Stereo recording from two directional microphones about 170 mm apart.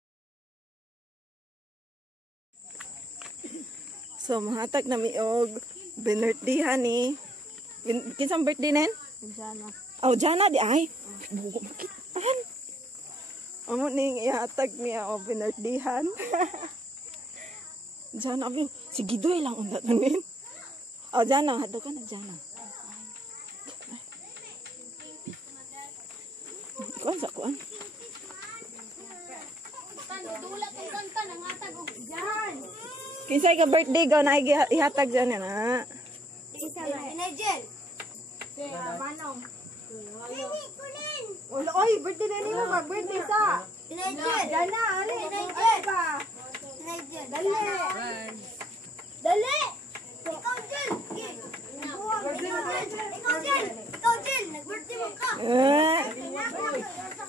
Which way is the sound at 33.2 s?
45° right (ahead or behind).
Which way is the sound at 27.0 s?
30° right (ahead or behind).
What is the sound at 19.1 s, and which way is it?
Speech, 35° right (ahead or behind).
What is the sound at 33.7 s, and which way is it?
Speech, 30° right (ahead or behind).